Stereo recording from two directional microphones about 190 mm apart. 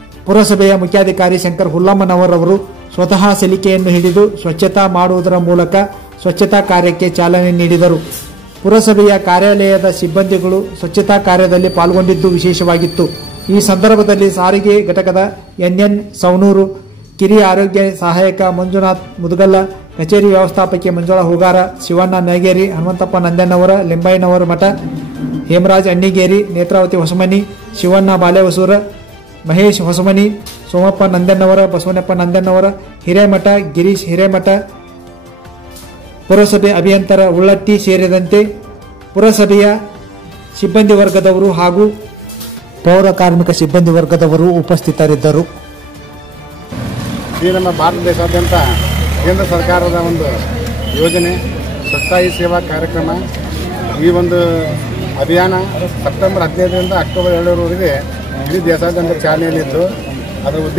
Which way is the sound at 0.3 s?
25° right (ahead or behind).